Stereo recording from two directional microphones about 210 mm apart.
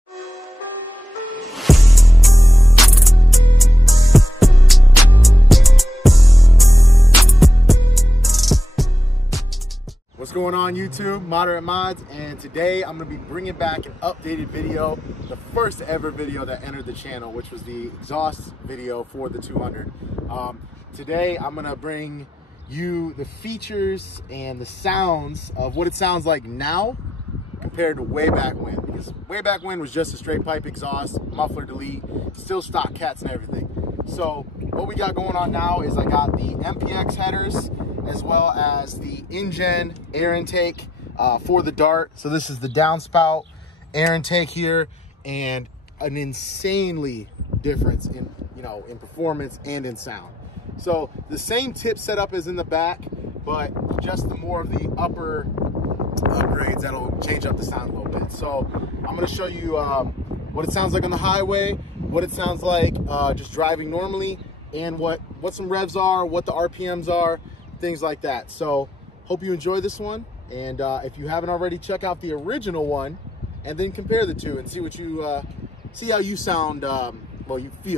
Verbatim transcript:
What's going on YouTube? Moderate Mods, and today I'm going to be bringing back an updated video, the first ever video that entered the channel, which was the exhaust video for the two hundred. Um, today I'm going to bring you the features and the sounds of what it sounds like now compared to way back when, because way back when was just a straight pipe exhaust, muffler delete, still stock cats and everything. So what we got going on now is I got the M P X headers as well as the InGen air intake uh, for the Dart. So this is the downspout air intake here, and an insanely difference in, you know, in performance and in sound. So the same tip setup is in the back, but just the more of the upper upgrades that'll change up the sound a little bit. So I'm going to show you um, what it sounds like on the highway, what it sounds like uh, just driving normally, and what what some revs are, what the R P Ms are, things like that. So hope you enjoy this one, and uh, if you haven't already, check out the original one and then compare the two and see what you uh, see how you sound, um, well, you feel.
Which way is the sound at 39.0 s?
50° left (ahead or behind).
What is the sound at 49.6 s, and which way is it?
Speech, 15° left (ahead or behind).